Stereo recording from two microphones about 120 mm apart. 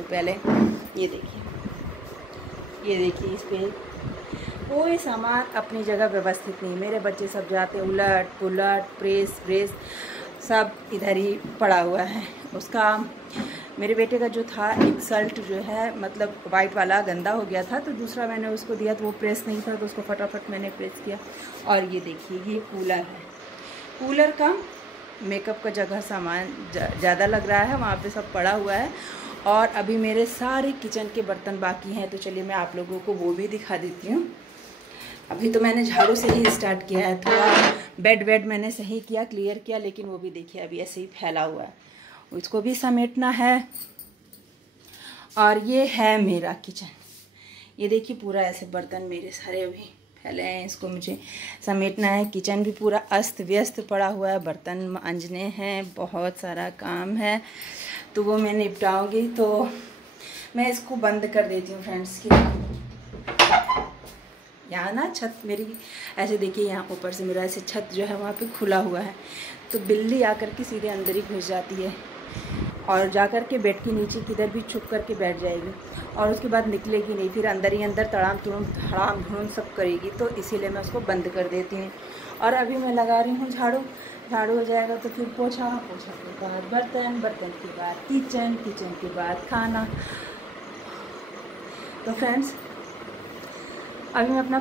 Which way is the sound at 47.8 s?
50° right (ahead or behind).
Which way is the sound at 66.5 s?
15° left (ahead or behind).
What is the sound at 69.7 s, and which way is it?
Speech, 15° right (ahead or behind).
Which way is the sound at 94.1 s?
15° right (ahead or behind).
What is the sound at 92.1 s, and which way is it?
A woman's voice, 20° right (ahead or behind).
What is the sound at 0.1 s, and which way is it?
A woman's voice, 10° right (ahead or behind).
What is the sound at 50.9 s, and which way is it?
Speech, 15° right (ahead or behind).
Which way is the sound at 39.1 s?
35° right (ahead or behind).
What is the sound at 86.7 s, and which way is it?
Speech, 40° right (ahead or behind).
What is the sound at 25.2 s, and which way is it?
Speech, 10° right (ahead or behind).